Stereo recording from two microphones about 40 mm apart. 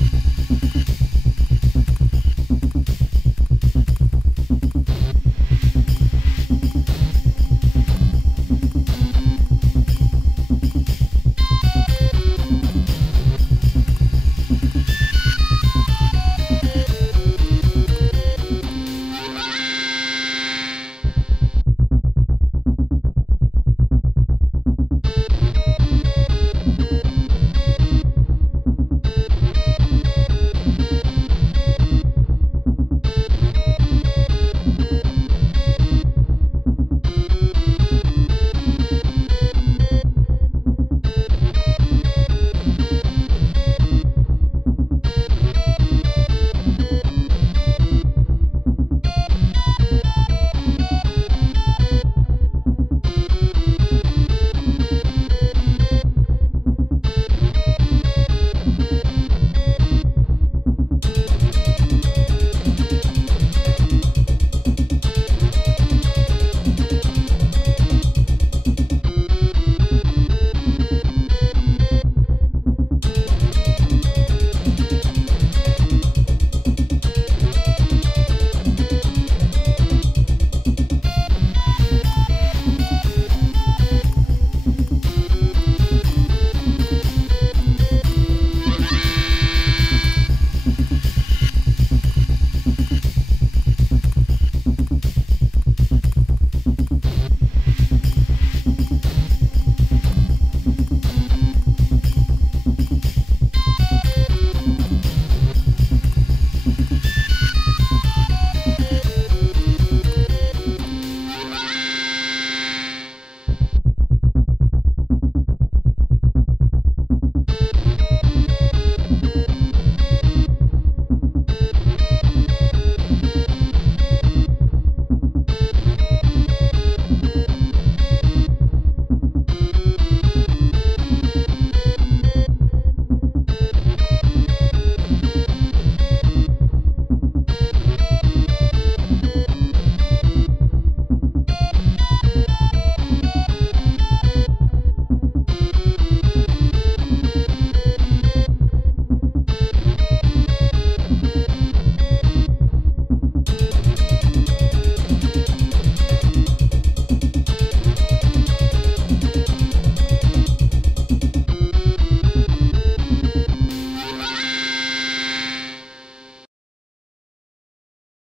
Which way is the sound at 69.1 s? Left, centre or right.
Right.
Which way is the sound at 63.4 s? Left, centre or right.
Right.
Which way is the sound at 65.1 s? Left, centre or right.
Right.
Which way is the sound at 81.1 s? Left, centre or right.
Right.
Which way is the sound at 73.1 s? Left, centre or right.
Right.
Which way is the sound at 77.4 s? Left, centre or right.
Right.